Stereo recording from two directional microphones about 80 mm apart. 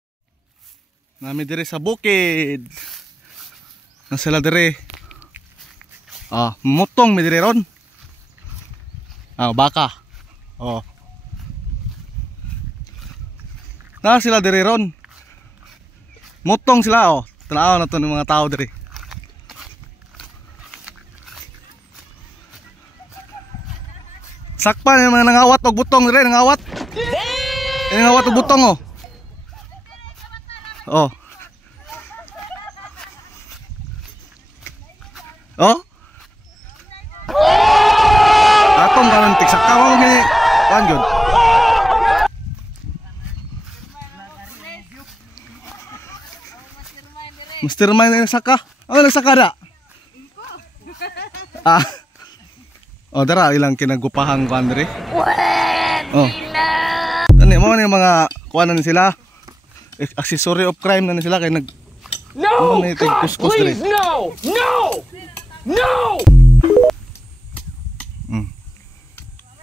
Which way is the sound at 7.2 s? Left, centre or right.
Centre.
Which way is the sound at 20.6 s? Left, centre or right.
Centre.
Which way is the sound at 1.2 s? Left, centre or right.
Centre.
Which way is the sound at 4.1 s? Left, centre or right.
Centre.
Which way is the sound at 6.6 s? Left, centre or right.
Left.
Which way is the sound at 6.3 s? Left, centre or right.
Left.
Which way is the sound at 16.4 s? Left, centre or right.
Left.